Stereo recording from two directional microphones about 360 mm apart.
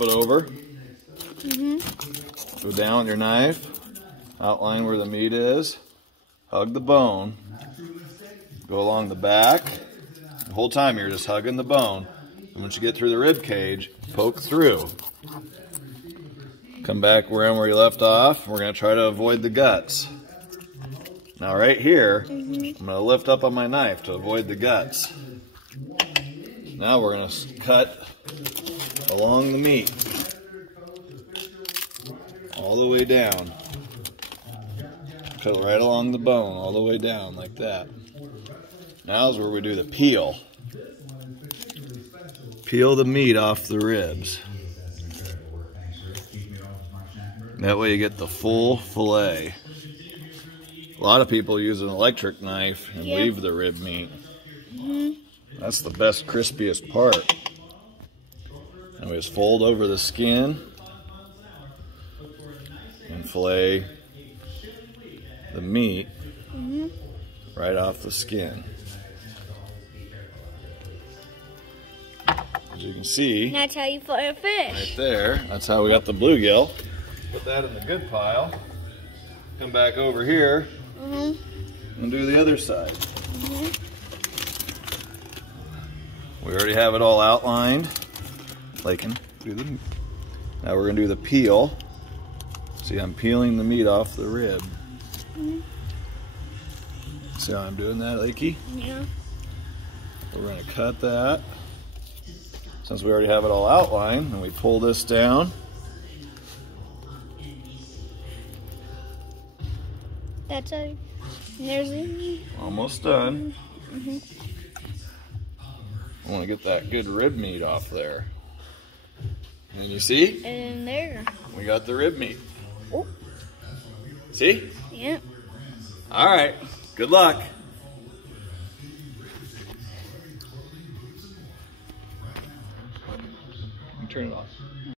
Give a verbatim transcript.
Put over. Mm-hmm. Go down with your knife. Outline where the meat is. Hug the bone. Go along the back. The whole time you're just hugging the bone. And once you get through the rib cage, poke through. Come back around where you left off. We're going to try to avoid the guts. Now right here, mm-hmm. I'm going to lift up on my knife to avoid the guts. Now we're going to cut along the meat. All the way down. Cut right along the bone, all the way down, like that. Now is where we do the peel. Peel the meat off the ribs. That way you get the full fillet. A lot of people use an electric knife and yep. leave the rib meat. Mm-hmm. That's the best, crispiest part. And we just fold over the skin and fillet the meat mm-hmm. right off the skin. As you can see, that's how you fillet a fish. Right there, that's how we got the bluegill. Put that in the good pile. Come back over here mm-hmm. and do the other side. Mm-hmm. We already have it all outlined. Lakin, do the. Now we're gonna do the peel. See, I'm peeling the meat off the rib. Mm-hmm. See how I'm doing that, Lakey? Yeah. We're gonna cut that. Since we already have it all outlined, and we pull this down. That's a. There's a. Almost done. Mm-hmm. I want to get that good rib meat off there. And you see? And there. We got the rib meat. Oh. See? Yeah. All right. Good luck. Turn it off.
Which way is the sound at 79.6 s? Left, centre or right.
Right.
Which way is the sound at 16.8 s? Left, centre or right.
Centre.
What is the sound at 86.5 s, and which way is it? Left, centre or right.
Speech, centre.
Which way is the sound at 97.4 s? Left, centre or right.
Centre.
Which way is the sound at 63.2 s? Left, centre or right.
Centre.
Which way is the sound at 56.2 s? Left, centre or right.
Centre.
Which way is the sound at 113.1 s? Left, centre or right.
Centre.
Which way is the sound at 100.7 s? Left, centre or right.
Centre.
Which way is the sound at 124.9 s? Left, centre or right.
Centre.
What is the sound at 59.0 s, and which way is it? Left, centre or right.
Speech, centre.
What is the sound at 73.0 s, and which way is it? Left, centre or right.
Speech, right.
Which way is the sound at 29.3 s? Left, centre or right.
Right.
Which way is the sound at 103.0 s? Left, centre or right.
Centre.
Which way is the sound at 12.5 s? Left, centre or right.
Centre.